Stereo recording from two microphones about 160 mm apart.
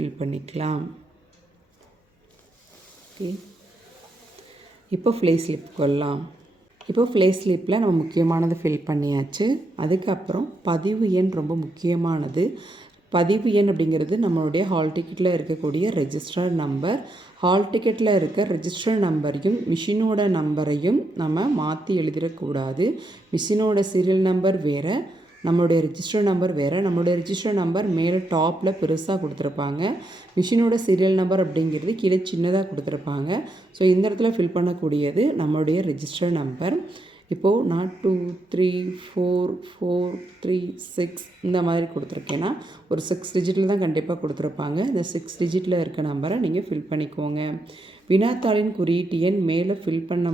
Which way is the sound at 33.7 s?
30° right (ahead or behind).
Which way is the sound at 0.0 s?
40° right (ahead or behind).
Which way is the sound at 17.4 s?
30° right (ahead or behind).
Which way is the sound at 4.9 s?
40° right (ahead or behind).